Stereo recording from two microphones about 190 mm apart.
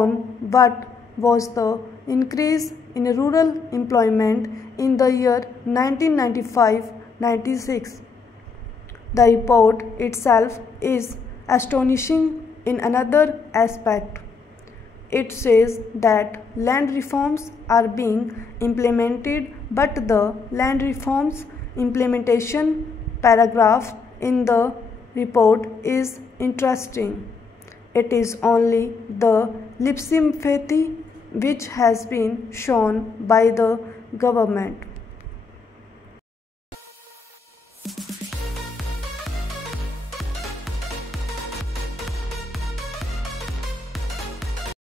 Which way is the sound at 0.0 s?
15° left (ahead or behind).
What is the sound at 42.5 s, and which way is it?
Music, centre (ahead or behind).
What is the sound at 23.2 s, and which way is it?
A woman's voice, 15° left (ahead or behind).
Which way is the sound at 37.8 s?
Centre (ahead or behind).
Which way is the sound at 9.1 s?
15° left (ahead or behind).